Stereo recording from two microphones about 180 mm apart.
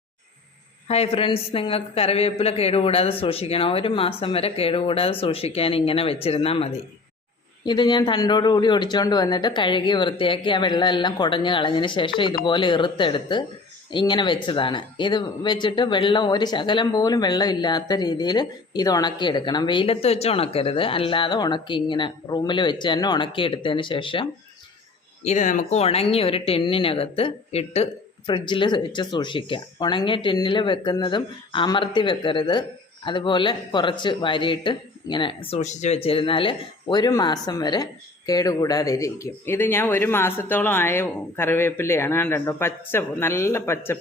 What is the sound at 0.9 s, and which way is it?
A woman's voice, 35° left (ahead or behind).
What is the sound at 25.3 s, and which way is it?
Speech, 45° left (ahead or behind).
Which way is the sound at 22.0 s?
25° left (ahead or behind).